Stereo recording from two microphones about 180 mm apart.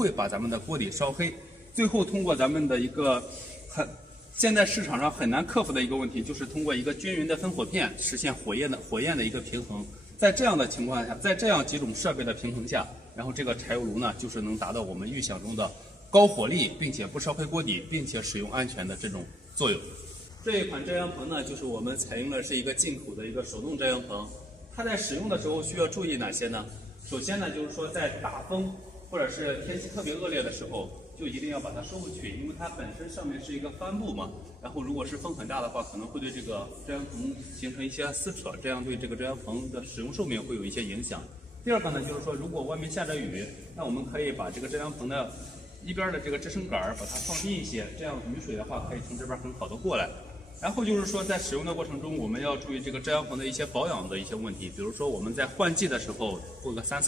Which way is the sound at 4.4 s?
10° right (ahead or behind).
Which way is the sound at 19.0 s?
20° right (ahead or behind).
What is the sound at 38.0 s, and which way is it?
A man's voice, 10° right (ahead or behind).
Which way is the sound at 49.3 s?
Centre (ahead or behind).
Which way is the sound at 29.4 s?
15° right (ahead or behind).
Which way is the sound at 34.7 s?
5° right (ahead or behind).